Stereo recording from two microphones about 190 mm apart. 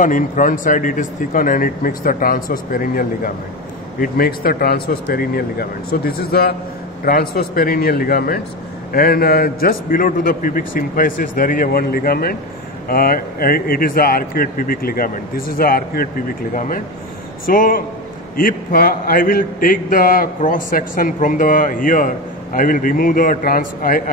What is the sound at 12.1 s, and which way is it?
Speech, 50° left (ahead or behind).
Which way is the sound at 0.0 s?
45° left (ahead or behind).